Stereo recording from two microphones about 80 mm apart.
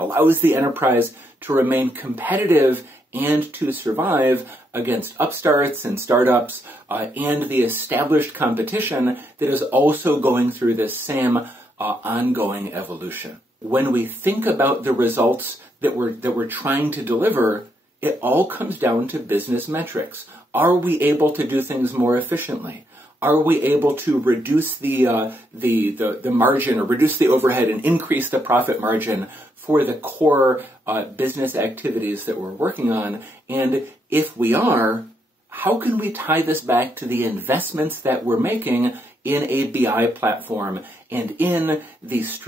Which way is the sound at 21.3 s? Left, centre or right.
Right.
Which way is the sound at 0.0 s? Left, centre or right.
Right.